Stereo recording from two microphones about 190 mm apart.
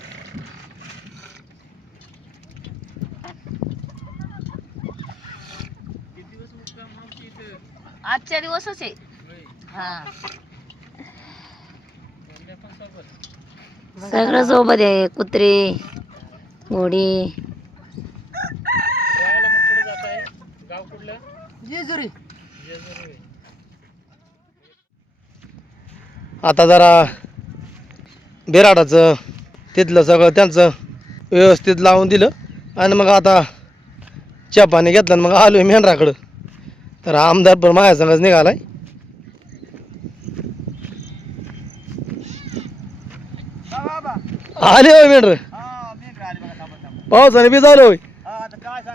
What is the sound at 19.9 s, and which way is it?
Chicken, 65° left (ahead or behind).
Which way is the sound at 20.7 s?
60° left (ahead or behind).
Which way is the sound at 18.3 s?
55° right (ahead or behind).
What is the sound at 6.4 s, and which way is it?
Vehicle, 60° left (ahead or behind).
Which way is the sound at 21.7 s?
20° left (ahead or behind).